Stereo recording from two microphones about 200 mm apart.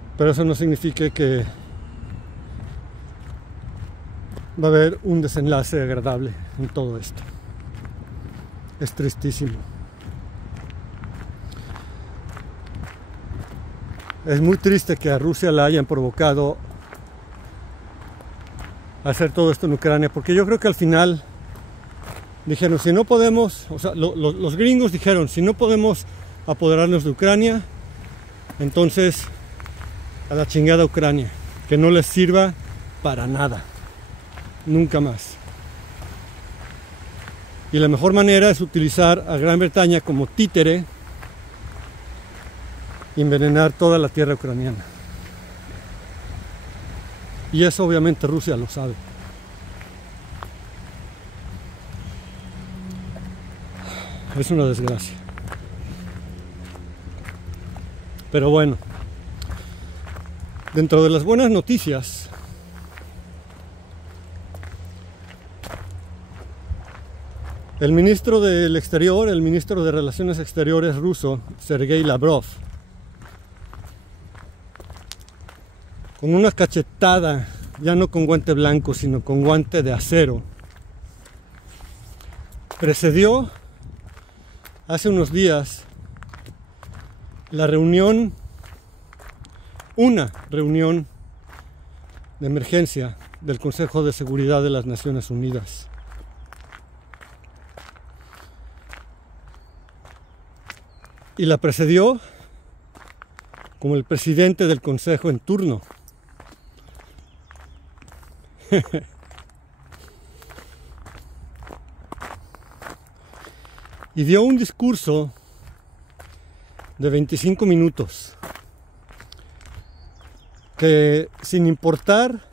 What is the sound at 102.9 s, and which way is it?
Walk, centre (ahead or behind).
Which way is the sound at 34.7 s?
30° right (ahead or behind).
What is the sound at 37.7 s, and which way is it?
Speech, 30° right (ahead or behind).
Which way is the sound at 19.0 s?
10° right (ahead or behind).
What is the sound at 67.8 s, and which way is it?
Speech, 25° right (ahead or behind).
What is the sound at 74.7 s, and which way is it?
Walk, centre (ahead or behind).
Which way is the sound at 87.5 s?
30° right (ahead or behind).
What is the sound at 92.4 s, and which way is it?
Speech, 30° right (ahead or behind).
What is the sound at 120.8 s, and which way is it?
Speech, 20° right (ahead or behind).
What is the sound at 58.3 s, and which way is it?
Speech, 30° right (ahead or behind).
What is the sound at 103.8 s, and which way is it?
Speech, 30° right (ahead or behind).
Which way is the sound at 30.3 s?
40° right (ahead or behind).